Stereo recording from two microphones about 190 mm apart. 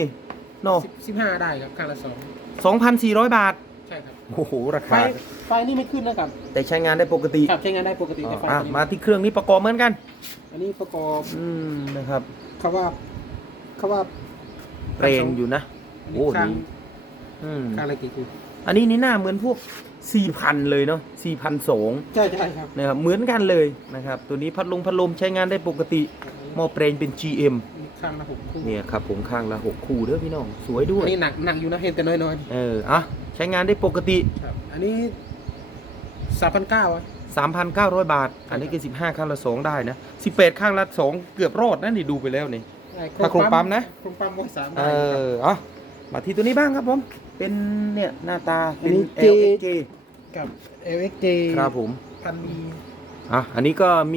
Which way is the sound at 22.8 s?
10° left (ahead or behind).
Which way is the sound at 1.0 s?
65° left (ahead or behind).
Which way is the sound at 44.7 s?
5° left (ahead or behind).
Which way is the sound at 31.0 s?
65° left (ahead or behind).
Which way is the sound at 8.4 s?
15° left (ahead or behind).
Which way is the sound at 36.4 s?
65° left (ahead or behind).